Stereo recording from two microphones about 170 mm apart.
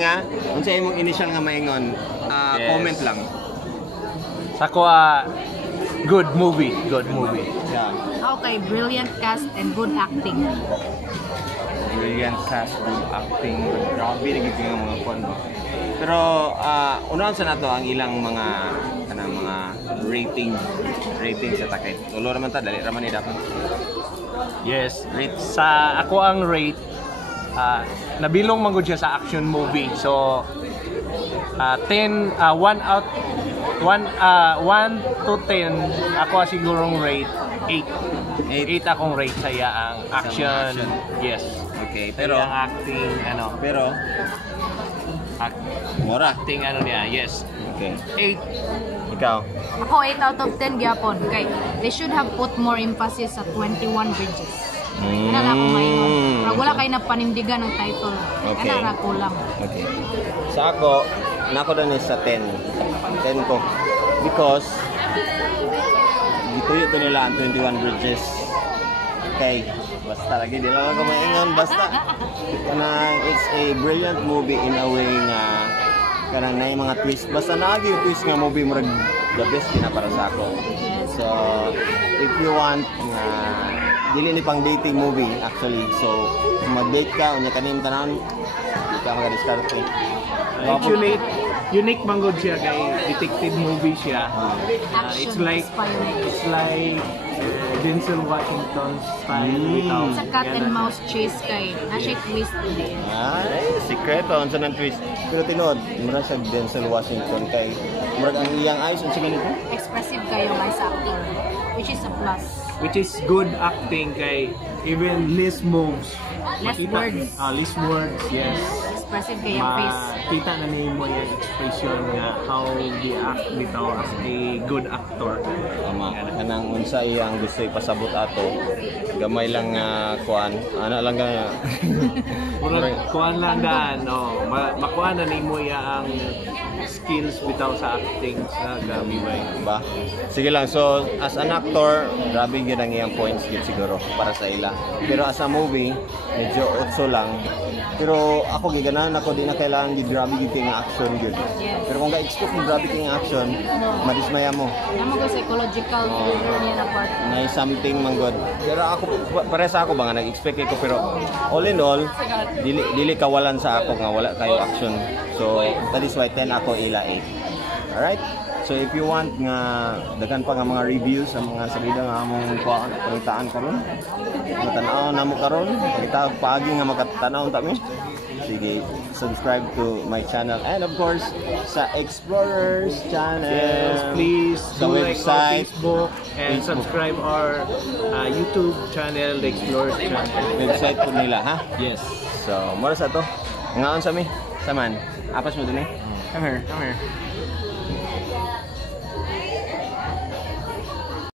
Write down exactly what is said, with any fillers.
nga, kung sa imong initial nga maingon, uh, yes. comment lang. Sa ko, uh, good movie, good movie. Yeah. Okay, brilliant cast and good acting. Brilliant cast, good acting. Grabe, nagiging nga mga fun. Pero, uh, unahan sa nato ang ilang mga kanang mga rating rating sa takay. Tulo naman ta, dali raman ni dapat. Yes, rate. Sa ako ang rate, uh, nabilong man gud siya sa action movie. So, uh, ten, uh, one out, one, uh, one to ten, ako sigurong rate eight. eight akong rate sa iya ang action. action. Yes. Okay, pero ang acting ano, pero act, mora acting ano niya. Yes. Okay. eight. Ikaw? Ako eight out of ten gyapon. Okay. They should have put more emphasis sa twenty-one bridges. Mm. Ana ako ngayon. Pero wala kay napanindigan ng title. Okay. Ana ra ko lang. Okay. Sa ako, nako na sa ten. ten ko. Because gituyo to nila ang twenty-one bridges. Okay. Basta lagi di lang ako maingon. Basta kanang it's a brilliant movie in a way nga kanang na yung mga twist. Basta naagi yung twist nga movie mo the best na para sa ako. So, if you want nga uh, dili ni pang dating movie actually. So, kung mag-date ka, unya kanin tanan, di ka mag-discard eh. Actually, unique man gud siya kay detective movie siya. Uh, it's like it's like uh, Denzel Washington style. Mm. It's a cat and mouse chase kay na-siya twist din. Ay, sikreto unsa nang twist. Pero tinod, mura sa Denzel Washington kay murag ang iyang eyes unsa ganito? Expressive kayo as actor, which is a plus. Which is good acting kay even less moves. Less makita, words. Ah, uh, less words, yes. Expressive kay yung face. Kita na niyo mo yung expression nga how the act dito as a good actor. Tama. Kanang unsa iyang gusto ipasabot ato. Gamay lang nga uh, kuan. Ana lang nga. Murag kuan lang dan, no. Ma makuha na nimo ang skills bitaw sa acting sa gami ba. Sige lang. So as an actor, grabe gyud ang iyang points gyud siguro para sa ila. Pero as a movie, medyo otso lang. Pero ako giganahan ako di na kailangan gid grabe gid nga action gyud. Pero kung ga-expect mo grabe nga action, madismaya mo. Namo ko psychological thriller niya na part. May something man god. Pero ako para sa ako ba nga nag-expect ko pero all in all dili dili kawalan sa ako nga wala kayo action. So that is why ten ako ila eight. All right? So if you want nga daghan pa nga mga reviews sa mga salida nga among palitaan karon, matanaw namo karon, kita paagi nga makatanaw ta mi. Sige, subscribe to my channel and of course sa Explorers channel. Yes, please sa do website, like our Facebook and Facebook. Subscribe our uh, YouTube channel, the Explorers channel. Website po nila ha? Yes. So, mura sa to. Ngaon sa mi? Saman. Apas mo dun eh. Come here, come here.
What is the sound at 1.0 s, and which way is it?
Speech, 45° left (ahead or behind).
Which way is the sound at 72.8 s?
15° right (ahead or behind).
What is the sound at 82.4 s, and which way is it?
Speech, 15° right (ahead or behind).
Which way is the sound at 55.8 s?
40° right (ahead or behind).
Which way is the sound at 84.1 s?
15° right (ahead or behind).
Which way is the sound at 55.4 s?
40° right (ahead or behind).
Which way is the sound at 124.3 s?
10° right (ahead or behind).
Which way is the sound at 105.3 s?
20° right (ahead or behind).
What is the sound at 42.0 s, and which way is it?
Speech, 65° left (ahead or behind).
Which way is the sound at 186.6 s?
5° left (ahead or behind).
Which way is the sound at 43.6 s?
55° left (ahead or behind).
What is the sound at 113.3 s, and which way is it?
Speech, 20° left (ahead or behind).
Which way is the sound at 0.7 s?
20° left (ahead or behind).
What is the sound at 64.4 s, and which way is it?
Speech, 15° right (ahead or behind).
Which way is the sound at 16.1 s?
10° right (ahead or behind).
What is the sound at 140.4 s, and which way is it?
Speech, 5° right (ahead or behind).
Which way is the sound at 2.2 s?
70° left (ahead or behind).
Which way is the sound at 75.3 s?
10° right (ahead or behind).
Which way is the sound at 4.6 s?
Centre (ahead or behind).